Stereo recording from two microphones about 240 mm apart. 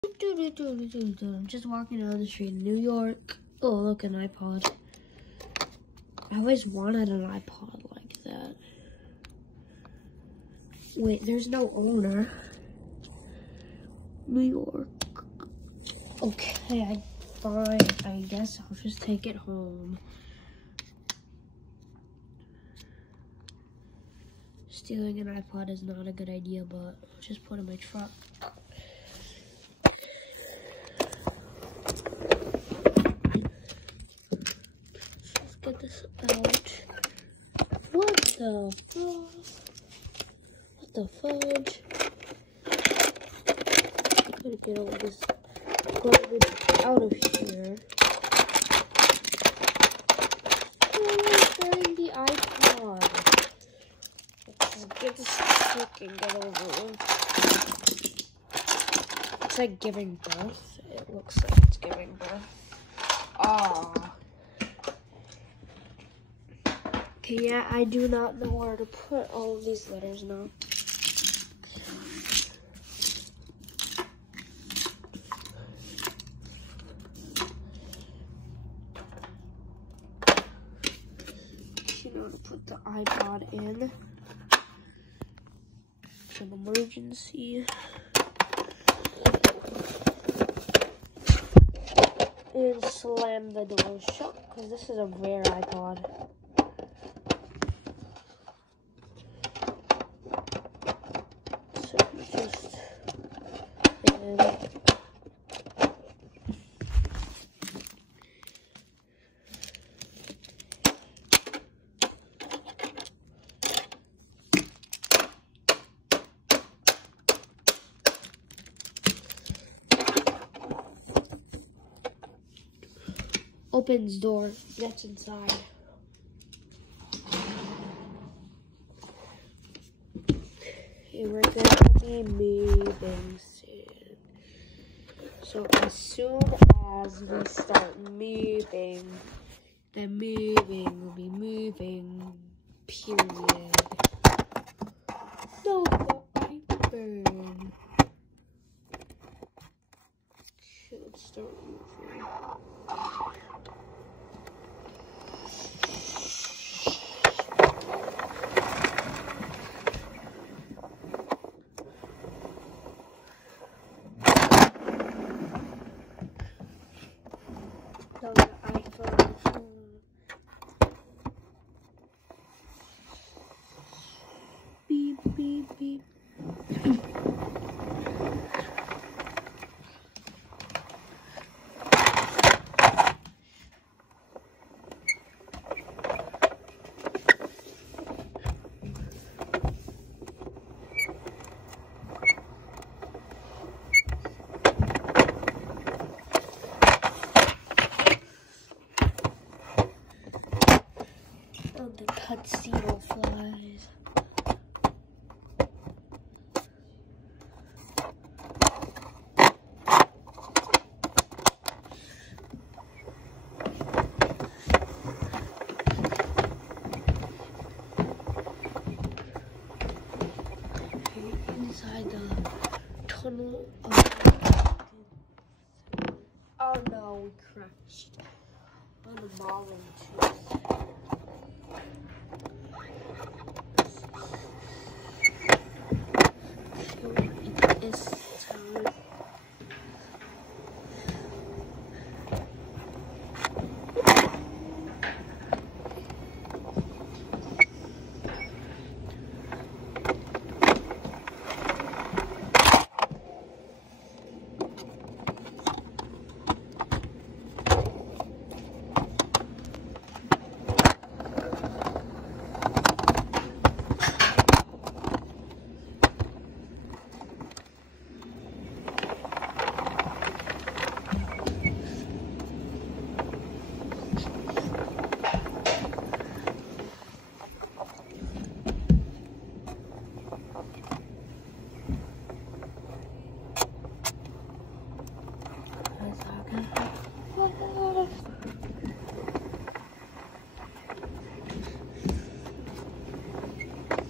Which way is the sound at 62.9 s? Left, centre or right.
Centre.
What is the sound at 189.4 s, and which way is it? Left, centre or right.
Vehicle, centre.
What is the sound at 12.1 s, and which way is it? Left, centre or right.
A woman's voice, centre.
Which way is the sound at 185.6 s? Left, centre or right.
Centre.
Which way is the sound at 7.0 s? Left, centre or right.
Right.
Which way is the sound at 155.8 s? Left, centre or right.
Centre.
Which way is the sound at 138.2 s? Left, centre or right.
Centre.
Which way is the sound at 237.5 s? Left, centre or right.
Centre.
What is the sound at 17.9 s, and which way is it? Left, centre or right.
Speech, centre.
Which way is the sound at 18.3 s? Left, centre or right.
Centre.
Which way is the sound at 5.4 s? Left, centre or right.
Centre.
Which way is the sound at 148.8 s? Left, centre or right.
Centre.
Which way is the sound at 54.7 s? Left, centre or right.
Centre.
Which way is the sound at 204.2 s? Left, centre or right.
Centre.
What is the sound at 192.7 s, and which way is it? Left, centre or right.
Vehicle, centre.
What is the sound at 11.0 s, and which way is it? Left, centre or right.
Speech, right.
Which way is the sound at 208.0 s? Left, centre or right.
Centre.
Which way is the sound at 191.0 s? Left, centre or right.
Centre.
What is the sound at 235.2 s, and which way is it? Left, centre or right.
Vehicle, centre.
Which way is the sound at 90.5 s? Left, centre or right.
Centre.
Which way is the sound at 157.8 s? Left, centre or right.
Centre.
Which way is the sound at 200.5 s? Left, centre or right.
Centre.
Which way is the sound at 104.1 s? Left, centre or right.
Centre.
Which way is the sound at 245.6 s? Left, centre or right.
Centre.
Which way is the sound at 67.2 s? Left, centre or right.
Left.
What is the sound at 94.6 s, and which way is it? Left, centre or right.
Speech, centre.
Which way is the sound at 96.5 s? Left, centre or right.
Centre.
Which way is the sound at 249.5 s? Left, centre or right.
Centre.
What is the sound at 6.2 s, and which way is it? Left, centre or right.
Speech, right.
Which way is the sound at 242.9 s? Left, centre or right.
Centre.